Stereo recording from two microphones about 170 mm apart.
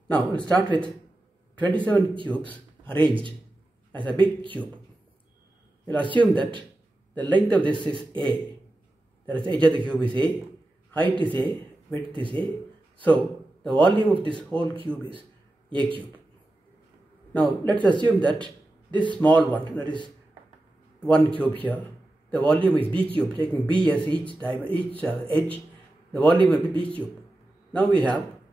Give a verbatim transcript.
Now we'll start with twenty-seven cubes arranged as a big cube. We'll assume that the length of this is A. That is, the edge of the cube is A, height is A, width is A. So the volume of this whole cube is A cube. Now let's assume that this small one, that is one cube here, the volume is B cube, taking B as each, each uh, edge, the volume will be B cube. Now we have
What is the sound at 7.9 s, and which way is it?
A man's voice, 30° right (ahead or behind).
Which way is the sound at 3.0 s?
30° right (ahead or behind).